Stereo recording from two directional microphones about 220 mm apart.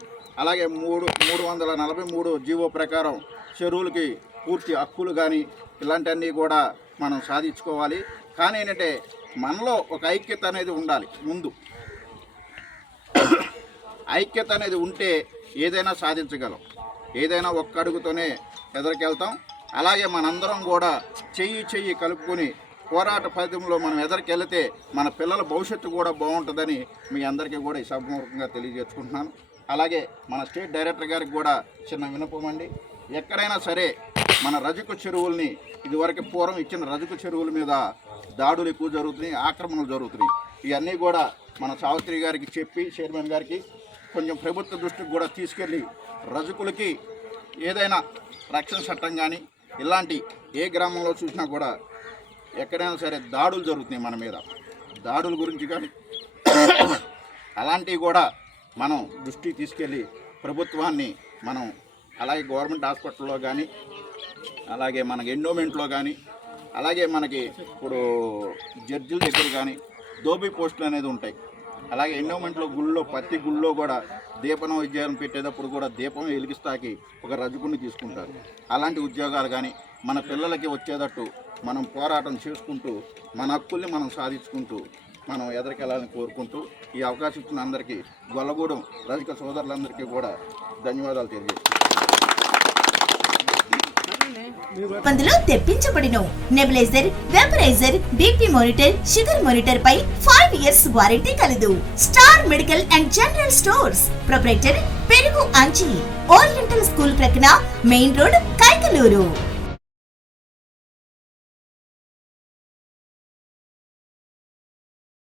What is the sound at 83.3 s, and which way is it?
A man's voice, 5° right (ahead or behind).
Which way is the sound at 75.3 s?
5° right (ahead or behind).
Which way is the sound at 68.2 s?
Centre (ahead or behind).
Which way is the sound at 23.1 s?
Centre (ahead or behind).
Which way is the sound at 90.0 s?
Centre (ahead or behind).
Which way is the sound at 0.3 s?
Centre (ahead or behind).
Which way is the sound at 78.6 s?
Centre (ahead or behind).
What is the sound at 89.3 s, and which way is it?
A man's voice, 20° right (ahead or behind).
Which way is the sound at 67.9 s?
20° right (ahead or behind).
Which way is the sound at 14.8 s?
Centre (ahead or behind).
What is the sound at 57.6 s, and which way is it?
Speech, centre (ahead or behind).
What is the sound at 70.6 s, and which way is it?
A man's voice, 5° left (ahead or behind).